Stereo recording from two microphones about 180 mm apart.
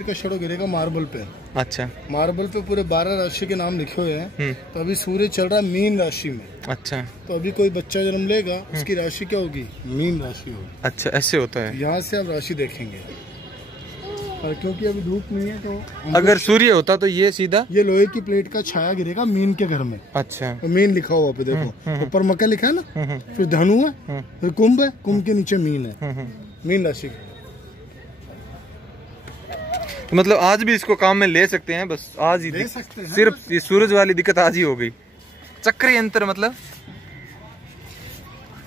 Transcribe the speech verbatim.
का शेडो गिरेगा मार्बल पे। अच्छा, मार्बल पे पूरे बारह राशि के नाम लिखे हुए हैं। तो अभी सूर्य चल रहा है मीन राशि में। अच्छा, तो अभी कोई बच्चा जन्म लेगा उसकी राशि क्या होगी? मीन राशि होगी। अच्छा, ऐसे होता है। यहाँ से आप राशि देखेंगे और क्योंकि अभी धूप नहीं है तो अगर सूर्य होता तो ये सीधा ये लोहे की प्लेट का छाया गिरेगा मीन के घर में। अच्छा, तो मीन लिखा हुआ पे देखो, ऊपर मकर लिखा है ना, फिर धनु है, फिर कुंभ है, कुंभ के नीचे मीन है, मीन राशि। तो मतलब आज भी इसको काम में ले सकते हैं, बस आज ही ले सकते हैं। सिर्फ ये सूरज वाली दिक्कत आज ही हो गई। चक्र यंत्र मतलब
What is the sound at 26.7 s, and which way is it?
Speech, 50° left (ahead or behind).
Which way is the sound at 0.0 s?
50° left (ahead or behind).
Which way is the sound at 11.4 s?
10° right (ahead or behind).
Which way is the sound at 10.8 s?
15° left (ahead or behind).